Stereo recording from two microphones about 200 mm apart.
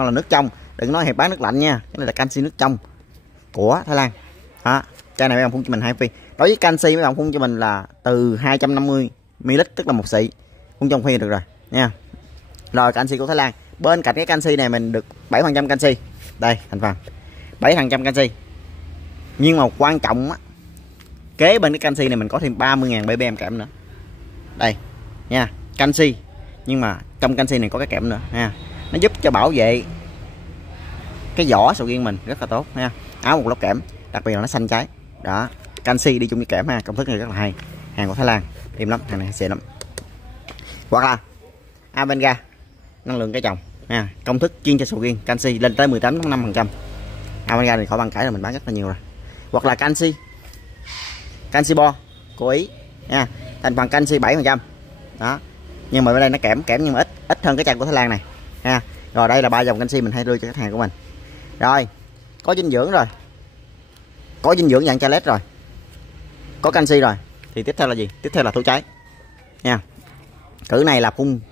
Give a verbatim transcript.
là nước trong, đừng nói Hiệp bán nước lạnh nha. Cái này là canxi nước trong của Thái Lan. Đó, chai này mấy bạn phun cho mình hai phi. Đối với canxi mấy bạn phun cho mình là từ hai trăm năm mươi mi li lít, tức là một xị, phun trong phi được rồi nha. Rồi canxi của Thái Lan. Bên cạnh cái canxi này mình được bảy phần trăm canxi. Đây thành phần bảy phần trăm canxi. Nhưng mà quan trọng á, kế bên cái canxi này mình có thêm ba mươi nghìn ppm kẽm nữa. Đây nha, canxi. Nhưng mà trong canxi này có cái kẽm nữa nha. Nó giúp cho bảo vệ cái vỏ sầu riêng mình rất là tốt nha. Áo một lớp kẽm, đặc biệt là nó xanh trái. Đó, canxi đi chung với kẽm ha, công thức này rất là hay. Hàng của Thái Lan, êm lắm, hàng này xịn lắm. Hoặc là Avenga, năng lượng cây trồng nha, công thức chuyên cho sầu riêng, canxi lên tới mười tám phẩy năm phần trăm. Avenga thì khỏi bàn cãi là mình bán rất là nhiều rồi. Hoặc là canxi, canxi bo của Ý nha, thành phần canxi bảy phần trăm. Đó. Nhưng mà bên đây nó kẽm kẽm nhưng mà ít ít hơn cái chai của Thái Lan này nha. Rồi đây là ba dòng canxi mình hay đưa cho khách hàng của mình. Rồi, có dinh dưỡng rồi. Có dinh dưỡng dạng chalet rồi. Có canxi rồi. Thì tiếp theo là gì? Tiếp theo là thuốc trái. Nha. Cử này là phun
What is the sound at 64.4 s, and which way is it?
Speech, 15° left (ahead or behind).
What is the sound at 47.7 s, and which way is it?
Speech, 15° left (ahead or behind).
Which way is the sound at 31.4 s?
10° left (ahead or behind).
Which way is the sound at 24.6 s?
5° left (ahead or behind).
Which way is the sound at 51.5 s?
20° left (ahead or behind).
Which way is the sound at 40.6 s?
20° left (ahead or behind).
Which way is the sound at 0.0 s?
15° left (ahead or behind).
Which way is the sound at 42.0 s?
15° left (ahead or behind).